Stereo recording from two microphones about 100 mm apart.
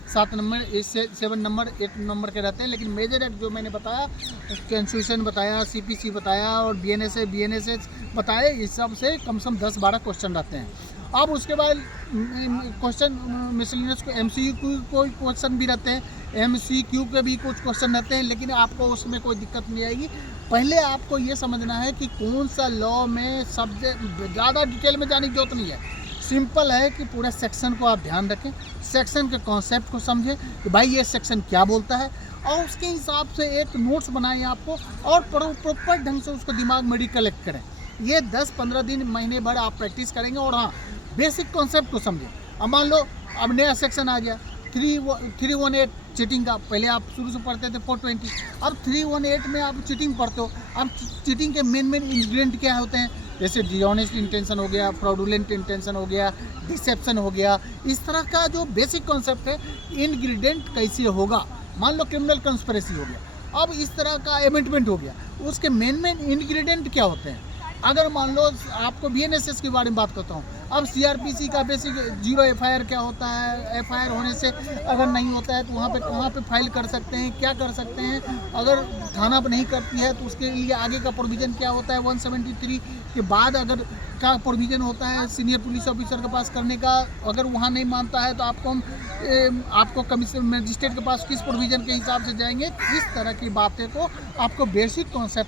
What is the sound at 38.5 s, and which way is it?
Speech, 50° left (ahead or behind).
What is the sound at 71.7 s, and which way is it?
Speech, 50° left (ahead or behind).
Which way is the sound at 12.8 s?
45° left (ahead or behind).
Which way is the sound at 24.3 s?
50° left (ahead or behind).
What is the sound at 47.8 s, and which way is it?
Speech, 50° left (ahead or behind).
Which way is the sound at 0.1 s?
55° left (ahead or behind).